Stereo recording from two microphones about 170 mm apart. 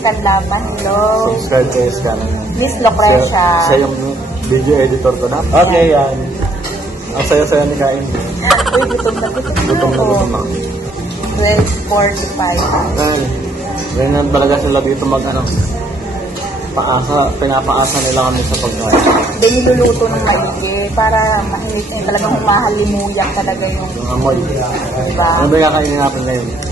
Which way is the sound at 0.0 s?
20° left (ahead or behind).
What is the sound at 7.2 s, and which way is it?
Speech, 15° right (ahead or behind).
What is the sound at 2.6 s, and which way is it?
Chopping, 15° left (ahead or behind).